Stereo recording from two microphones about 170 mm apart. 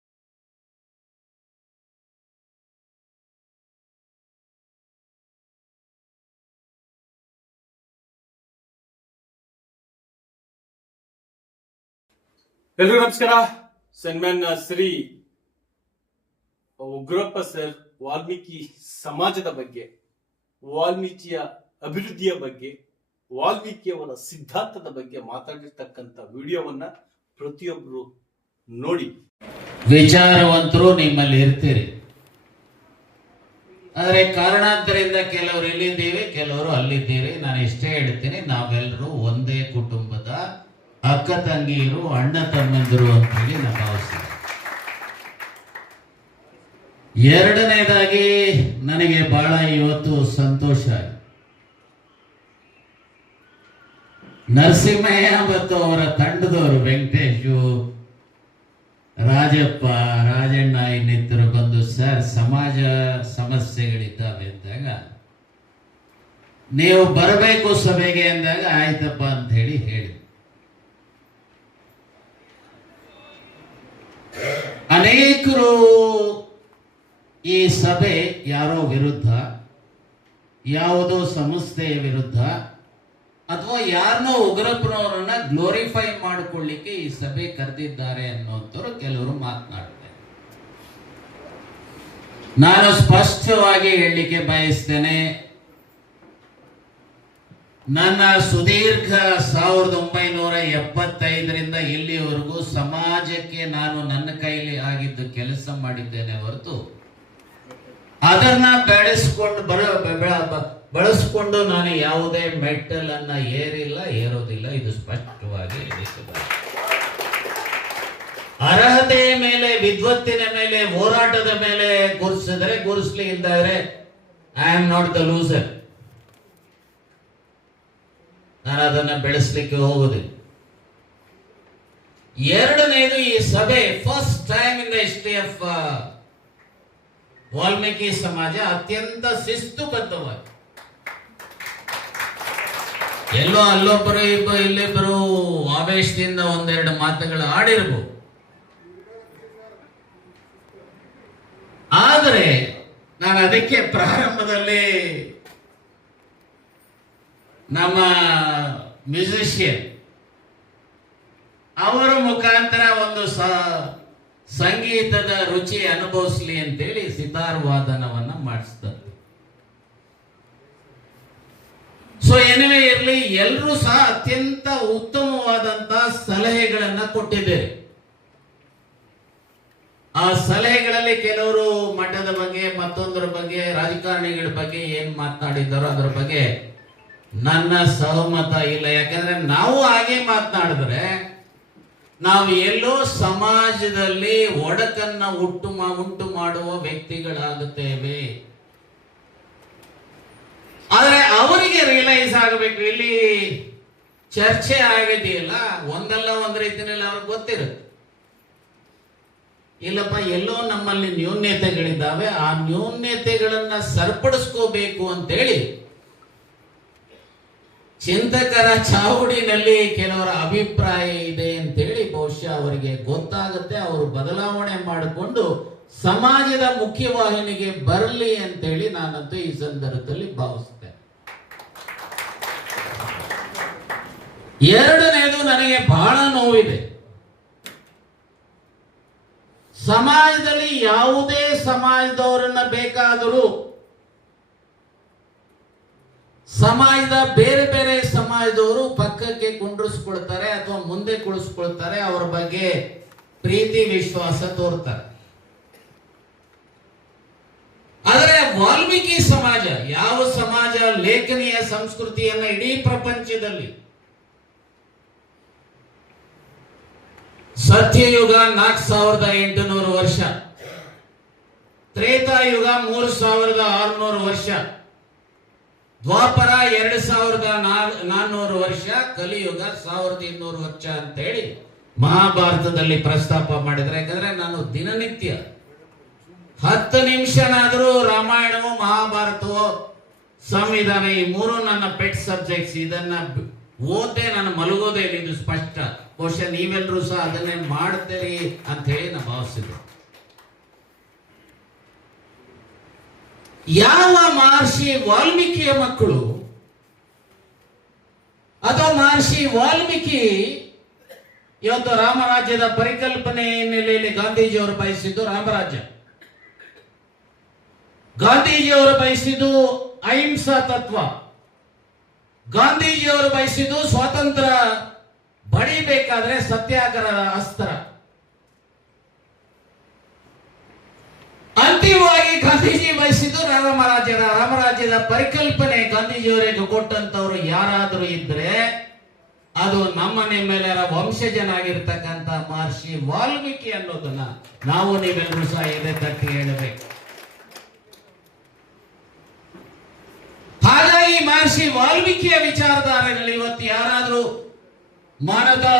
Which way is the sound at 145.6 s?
35° right (ahead or behind).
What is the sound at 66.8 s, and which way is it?
A man's voice, 65° right (ahead or behind).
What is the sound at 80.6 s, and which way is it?
Speech, 65° right (ahead or behind).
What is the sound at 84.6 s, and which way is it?
A man's voice, 75° right (ahead or behind).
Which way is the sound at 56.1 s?
60° right (ahead or behind).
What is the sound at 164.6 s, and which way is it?
Speech, 65° right (ahead or behind).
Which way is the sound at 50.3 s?
50° right (ahead or behind).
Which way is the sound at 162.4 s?
65° right (ahead or behind).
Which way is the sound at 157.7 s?
70° right (ahead or behind).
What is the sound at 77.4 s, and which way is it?
A man's voice, 65° right (ahead or behind).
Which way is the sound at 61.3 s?
65° right (ahead or behind).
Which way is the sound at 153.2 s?
75° right (ahead or behind).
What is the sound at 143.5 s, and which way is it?
Speech, 70° right (ahead or behind).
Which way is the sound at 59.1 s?
65° right (ahead or behind).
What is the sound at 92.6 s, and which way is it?
A man's voice, 70° right (ahead or behind).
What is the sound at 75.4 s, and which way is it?
A man's voice, 70° right (ahead or behind).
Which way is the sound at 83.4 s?
75° right (ahead or behind).